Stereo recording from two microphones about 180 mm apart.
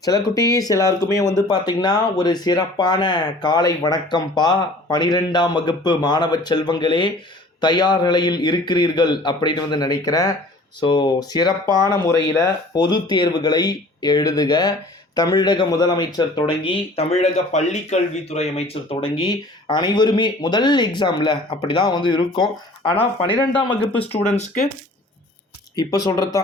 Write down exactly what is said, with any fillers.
சில குட்டீஸ் எல்லாருக்குமே வந்து பார்த்திங்கன்னா ஒரு சிறப்பான காலை வணக்கம்ப்பா. பனிரெண்டாம் வகுப்பு மாணவ செல்வங்களே, தயார் நிலையில் இருக்கிறீர்கள் அப்படின்னு வந்து நினைக்கிறேன். ஸோ சிறப்பான முறையில் பொது தேர்வுகளை எழுதுக. தமிழக முதலமைச்சர் தொடங்கி தமிழக பள்ளி கல்வித்துறை அமைச்சர் தொடங்கி அனைவருமே முதல் எக்ஸாமில் அப்படி தான் வந்து இருக்கும். ஆனால் பன்னிரெண்டாம் வகுப்பு ஸ்டூடெண்ட்ஸ்க்கு இப்போ சொல்கிறது தான்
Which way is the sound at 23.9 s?
10° left (ahead or behind).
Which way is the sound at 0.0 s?
20° left (ahead or behind).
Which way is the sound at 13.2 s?
20° left (ahead or behind).